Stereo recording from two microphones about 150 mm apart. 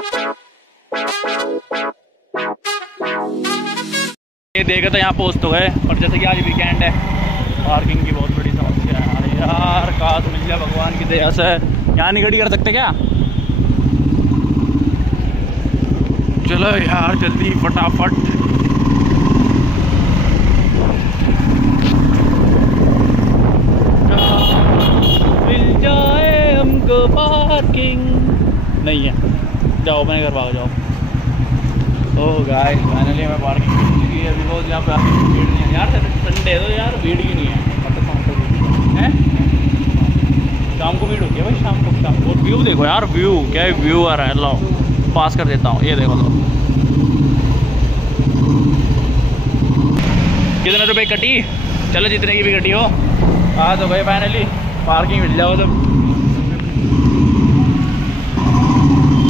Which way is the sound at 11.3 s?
15° right (ahead or behind).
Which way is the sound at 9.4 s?
5° left (ahead or behind).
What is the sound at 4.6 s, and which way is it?
Speech, 10° left (ahead or behind).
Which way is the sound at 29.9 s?
35° left (ahead or behind).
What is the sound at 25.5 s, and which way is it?
Boat, 45° left (ahead or behind).